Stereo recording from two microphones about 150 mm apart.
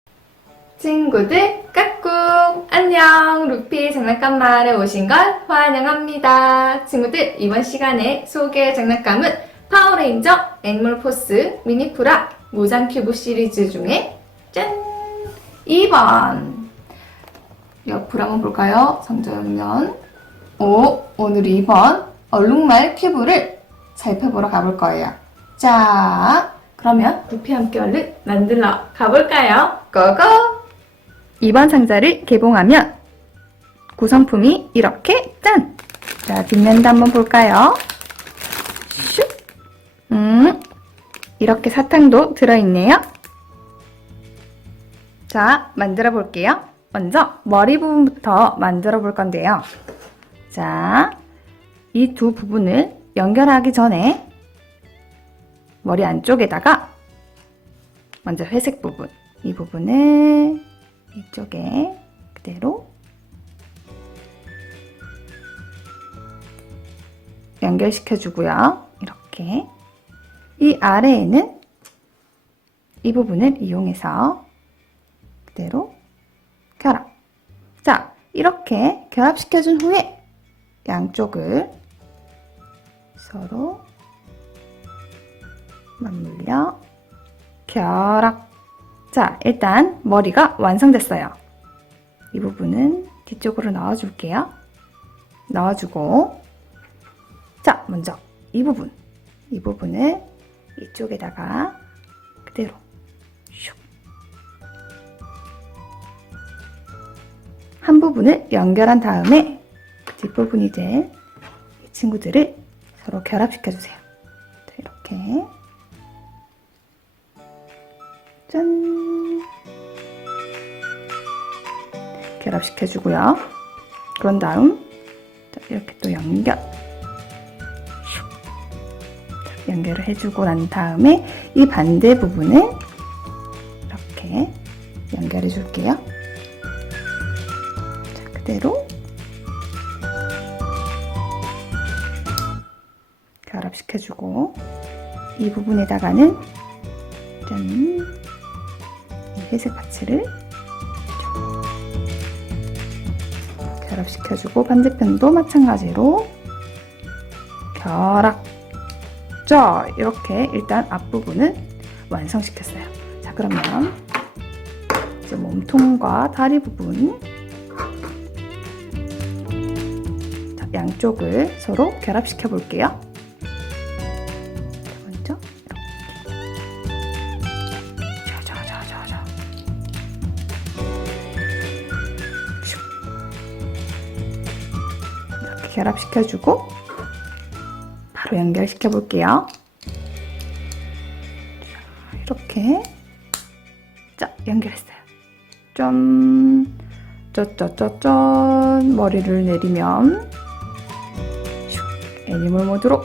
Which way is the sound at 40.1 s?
10° right (ahead or behind).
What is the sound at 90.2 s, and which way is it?
Speech, 10° right (ahead or behind).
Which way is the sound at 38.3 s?
15° left (ahead or behind).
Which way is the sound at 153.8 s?
20° right (ahead or behind).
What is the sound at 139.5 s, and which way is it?
Music, centre (ahead or behind).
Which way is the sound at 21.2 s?
30° left (ahead or behind).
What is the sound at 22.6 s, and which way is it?
A woman's voice, 30° left (ahead or behind).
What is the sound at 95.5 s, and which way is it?
Speech, 15° right (ahead or behind).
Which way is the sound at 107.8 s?
15° right (ahead or behind).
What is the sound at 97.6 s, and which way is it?
Speech, 20° right (ahead or behind).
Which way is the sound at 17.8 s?
20° left (ahead or behind).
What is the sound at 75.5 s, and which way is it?
Speech, 20° right (ahead or behind).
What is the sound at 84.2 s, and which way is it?
Music, centre (ahead or behind).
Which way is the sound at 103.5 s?
10° right (ahead or behind).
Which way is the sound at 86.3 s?
15° right (ahead or behind).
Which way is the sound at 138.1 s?
20° right (ahead or behind).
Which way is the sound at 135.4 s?
25° right (ahead or behind).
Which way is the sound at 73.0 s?
10° right (ahead or behind).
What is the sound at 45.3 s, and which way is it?
Speech, centre (ahead or behind).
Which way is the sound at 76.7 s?
20° right (ahead or behind).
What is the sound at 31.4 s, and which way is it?
Speech, 10° right (ahead or behind).